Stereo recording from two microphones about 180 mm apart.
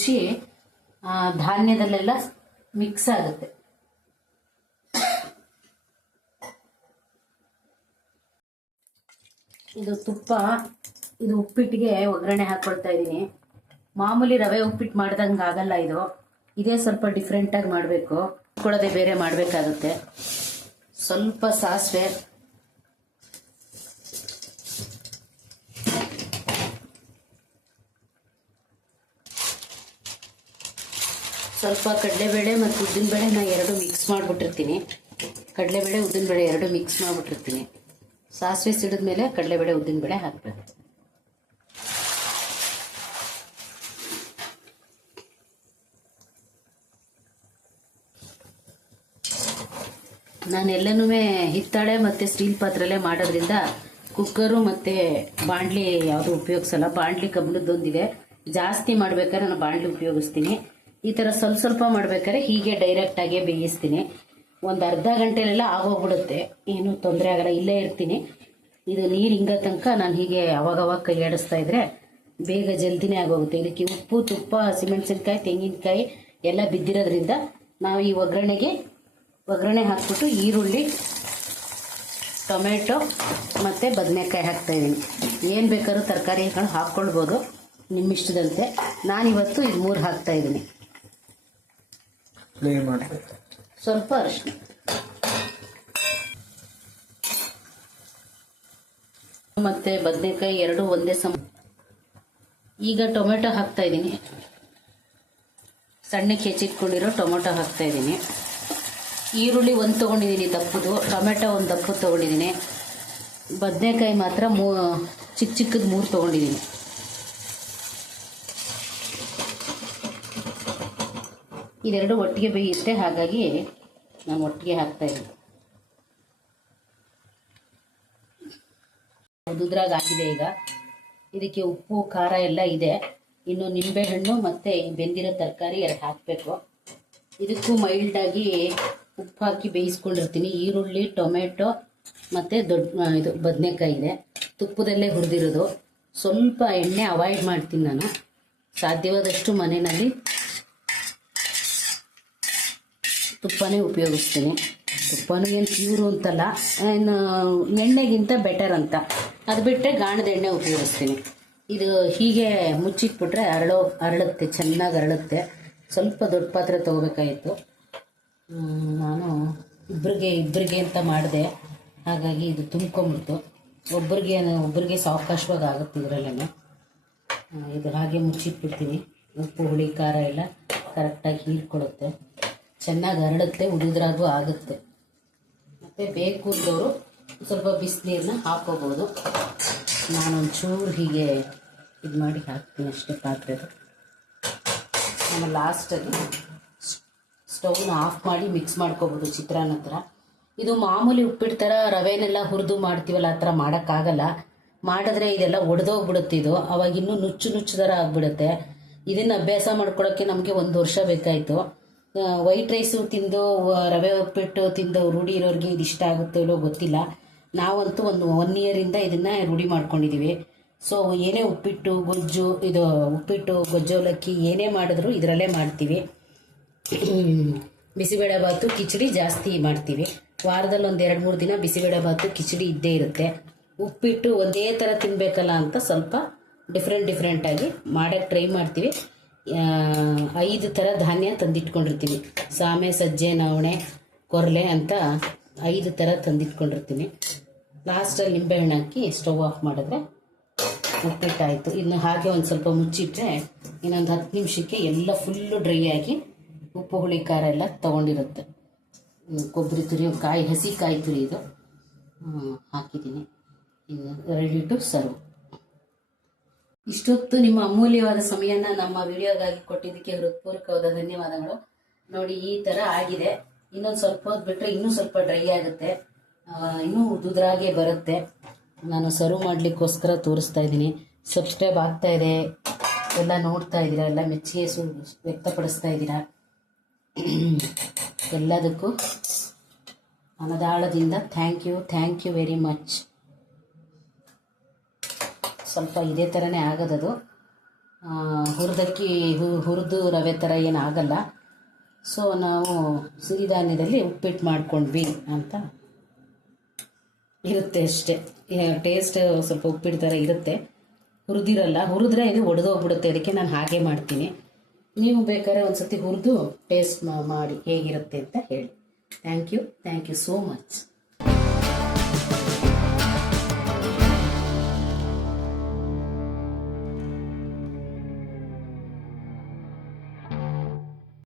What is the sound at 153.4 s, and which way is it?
Speech, 10° right (ahead or behind).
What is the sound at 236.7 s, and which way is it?
Speech, 35° left (ahead or behind).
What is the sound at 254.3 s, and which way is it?
Speech, 35° left (ahead or behind).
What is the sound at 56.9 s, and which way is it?
A woman's voice, 10° left (ahead or behind).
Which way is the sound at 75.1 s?
Centre (ahead or behind).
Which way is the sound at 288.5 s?
20° left (ahead or behind).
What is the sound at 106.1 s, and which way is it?
Speech, 5° left (ahead or behind).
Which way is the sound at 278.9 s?
25° left (ahead or behind).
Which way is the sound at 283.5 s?
20° left (ahead or behind).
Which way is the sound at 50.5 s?
10° left (ahead or behind).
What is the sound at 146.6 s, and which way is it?
Speech, 10° right (ahead or behind).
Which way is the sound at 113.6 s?
5° left (ahead or behind).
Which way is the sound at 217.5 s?
35° left (ahead or behind).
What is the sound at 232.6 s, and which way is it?
Speech, 40° left (ahead or behind).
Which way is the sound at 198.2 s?
20° left (ahead or behind).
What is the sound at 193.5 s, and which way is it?
Speech, 10° left (ahead or behind).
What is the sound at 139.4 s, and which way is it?
Speech, centre (ahead or behind).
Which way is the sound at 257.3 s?
25° left (ahead or behind).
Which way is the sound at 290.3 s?
20° left (ahead or behind).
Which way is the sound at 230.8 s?
50° left (ahead or behind).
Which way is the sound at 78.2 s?
20° left (ahead or behind).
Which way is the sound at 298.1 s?
25° left (ahead or behind).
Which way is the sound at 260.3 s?
25° left (ahead or behind).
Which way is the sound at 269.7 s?
10° left (ahead or behind).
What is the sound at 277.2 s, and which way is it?
A woman's voice, 15° left (ahead or behind).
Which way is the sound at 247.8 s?
35° left (ahead or behind).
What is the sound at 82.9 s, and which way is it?
A woman's voice, 15° left (ahead or behind).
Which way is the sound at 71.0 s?
5° left (ahead or behind).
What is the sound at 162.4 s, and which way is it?
A woman's voice, 5° left (ahead or behind).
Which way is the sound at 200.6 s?
20° left (ahead or behind).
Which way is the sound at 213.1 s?
35° left (ahead or behind).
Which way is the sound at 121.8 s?
10° left (ahead or behind).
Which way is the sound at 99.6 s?
5° right (ahead or behind).